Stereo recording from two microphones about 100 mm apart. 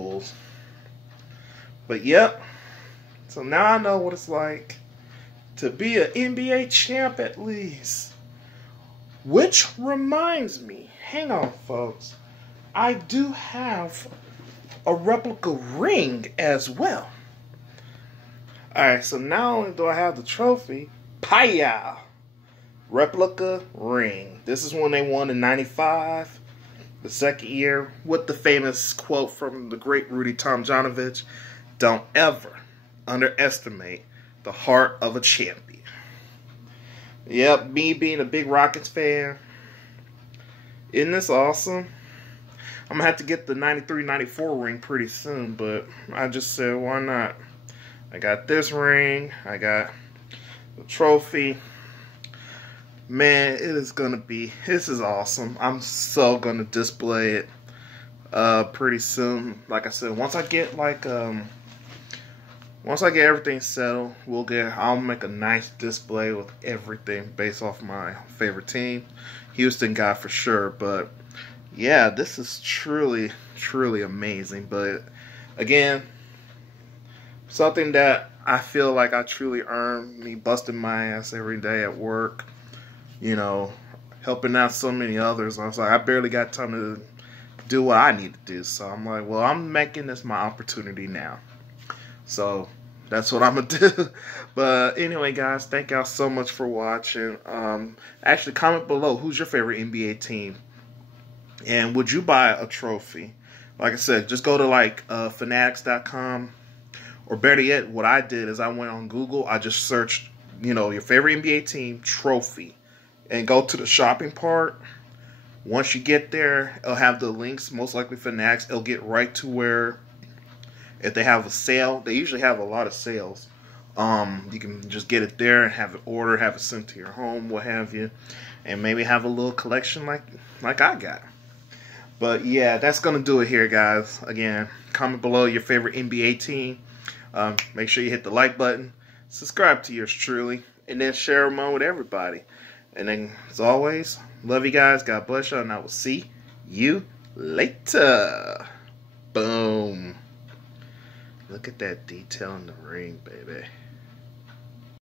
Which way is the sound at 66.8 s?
10° right (ahead or behind).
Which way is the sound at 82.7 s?
30° right (ahead or behind).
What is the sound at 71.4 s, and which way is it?
Speech, centre (ahead or behind).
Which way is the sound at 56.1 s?
15° right (ahead or behind).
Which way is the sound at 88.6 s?
25° right (ahead or behind).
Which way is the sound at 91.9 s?
20° right (ahead or behind).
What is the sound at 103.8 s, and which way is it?
Speech, 20° right (ahead or behind).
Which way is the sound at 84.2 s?
30° right (ahead or behind).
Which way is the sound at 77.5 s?
15° right (ahead or behind).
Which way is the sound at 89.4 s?
5° right (ahead or behind).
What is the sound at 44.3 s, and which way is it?
Speech, 10° right (ahead or behind).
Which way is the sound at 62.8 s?
15° right (ahead or behind).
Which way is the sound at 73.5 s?
20° right (ahead or behind).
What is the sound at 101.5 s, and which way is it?
Speech, 30° right (ahead or behind).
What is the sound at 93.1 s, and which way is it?
Speech, 20° right (ahead or behind).